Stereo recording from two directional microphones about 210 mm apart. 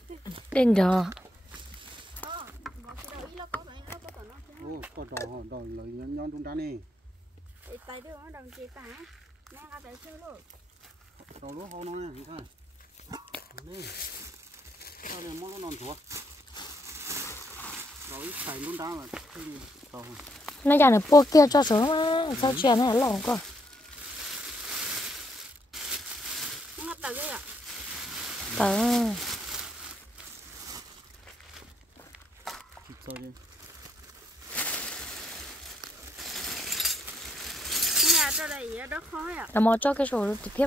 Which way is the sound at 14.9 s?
40° left (ahead or behind).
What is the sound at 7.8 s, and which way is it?
Speech, 15° right (ahead or behind).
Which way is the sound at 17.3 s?
10° left (ahead or behind).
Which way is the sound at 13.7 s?
50° left (ahead or behind).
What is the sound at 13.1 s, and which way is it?
Dog, 20° right (ahead or behind).